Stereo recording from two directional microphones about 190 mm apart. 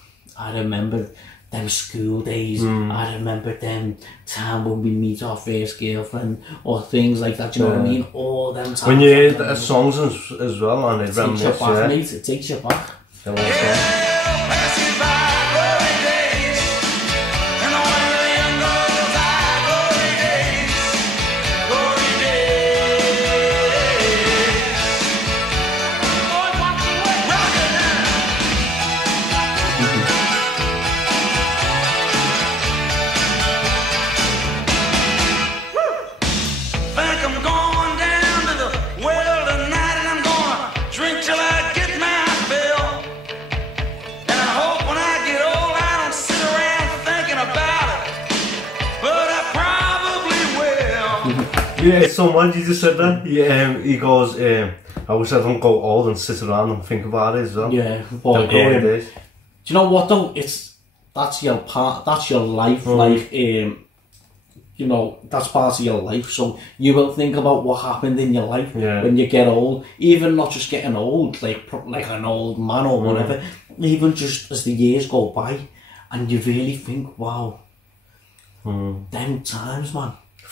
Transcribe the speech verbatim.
I remember them school days, mm. I remember them time when we meet our first girlfriend, or things like that, you know yeah. what I mean? All them times. When you hear the songs as, as well, and it takes you back, yeah. mate, it takes you back. Yeah, pass you by glory days, and when the young goes out, glory days, glory days. Rock it now. Think I'm going down to the well tonight, and I'm gonna drink till I get my fill. And I hope when I get old I don't sit around thinking about it, but I probably will. Yeah, someone, you just said that. Yeah, um, he goes, um, I wish I don't go old and sit around and think about it as well. Yeah, but um, do you know what though? It's that's your part. That's your life. Mm. Like, um, you know, that's part of your life. So you will think about what happened in your life yeah. when you get old. Even not just getting old, like like an old man or mm. whatever. Even just as the years go by, and you really think, wow, mm. them times, man.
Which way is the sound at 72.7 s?
20° left (ahead or behind).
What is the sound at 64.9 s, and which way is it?
Speech, 25° left (ahead or behind).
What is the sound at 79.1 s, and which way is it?
Speech, 25° left (ahead or behind).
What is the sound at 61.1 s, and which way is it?
Speech, 20° left (ahead or behind).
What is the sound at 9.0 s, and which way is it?
Speech, 10° right (ahead or behind).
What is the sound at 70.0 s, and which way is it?
Speech, 25° left (ahead or behind).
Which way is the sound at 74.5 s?
25° left (ahead or behind).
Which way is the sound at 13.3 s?
Centre (ahead or behind).